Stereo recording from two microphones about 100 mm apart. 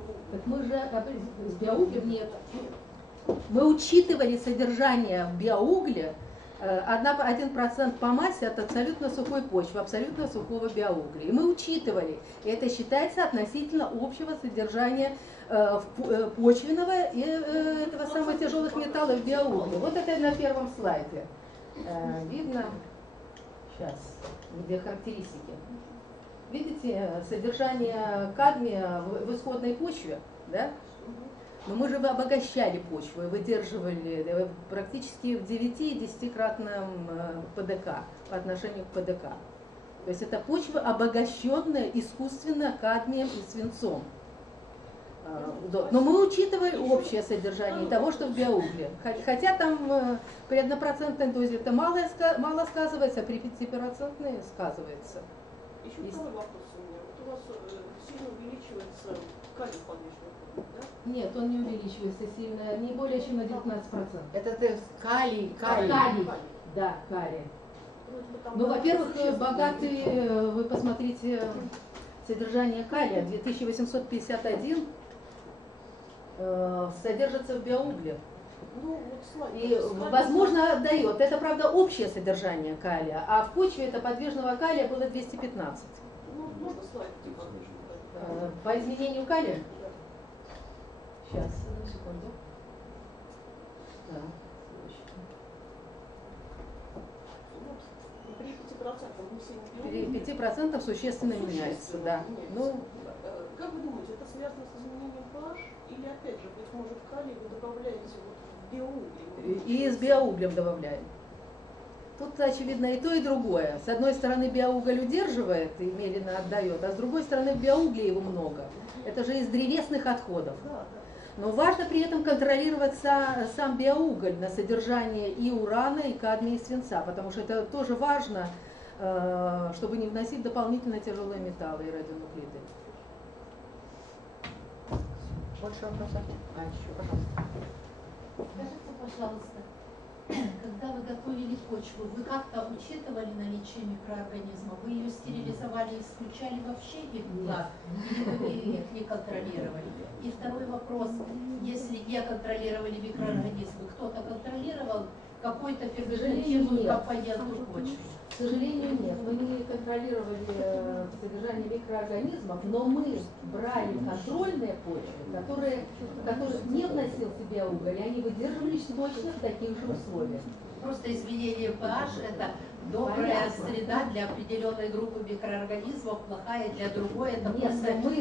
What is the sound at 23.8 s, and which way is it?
A woman's voice, 20° left (ahead or behind).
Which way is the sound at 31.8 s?
25° left (ahead or behind).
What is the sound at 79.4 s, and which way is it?
A woman's voice, 40° left (ahead or behind).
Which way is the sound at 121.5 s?
25° left (ahead or behind).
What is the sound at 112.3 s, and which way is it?
A woman's voice, 25° left (ahead or behind).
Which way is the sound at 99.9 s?
25° left (ahead or behind).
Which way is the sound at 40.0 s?
25° left (ahead or behind).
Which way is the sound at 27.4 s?
20° left (ahead or behind).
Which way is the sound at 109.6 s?
25° left (ahead or behind).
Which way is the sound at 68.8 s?
50° left (ahead or behind).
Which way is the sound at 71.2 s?
25° left (ahead or behind).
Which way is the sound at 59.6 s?
35° left (ahead or behind).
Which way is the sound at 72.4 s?
25° left (ahead or behind).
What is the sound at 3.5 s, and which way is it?
Speech, 30° left (ahead or behind).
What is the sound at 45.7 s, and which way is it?
A woman's voice, 25° left (ahead or behind).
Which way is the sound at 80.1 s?
20° left (ahead or behind).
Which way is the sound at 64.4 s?
45° right (ahead or behind).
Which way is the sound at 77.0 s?
25° left (ahead or behind).